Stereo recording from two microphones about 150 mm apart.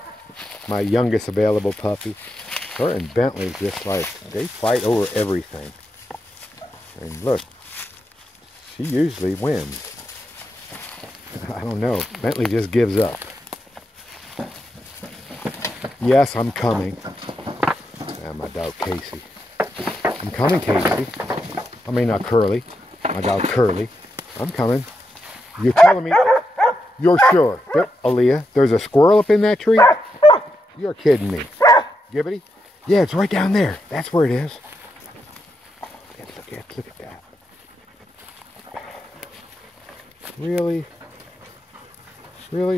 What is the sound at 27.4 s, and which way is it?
Speech, 20° left (ahead or behind).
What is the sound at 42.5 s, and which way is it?
Speech, 40° left (ahead or behind).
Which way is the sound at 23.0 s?
50° right (ahead or behind).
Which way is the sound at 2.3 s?
5° left (ahead or behind).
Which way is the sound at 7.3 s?
10° left (ahead or behind).